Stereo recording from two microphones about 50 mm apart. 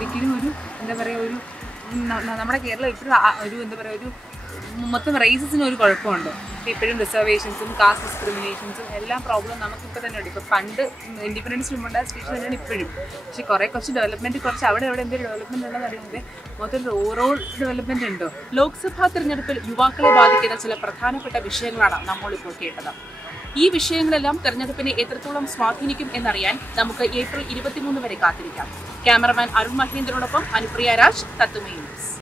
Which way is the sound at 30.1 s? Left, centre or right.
Left.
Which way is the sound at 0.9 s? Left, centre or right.
Centre.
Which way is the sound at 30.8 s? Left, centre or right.
Centre.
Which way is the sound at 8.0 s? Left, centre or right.
Left.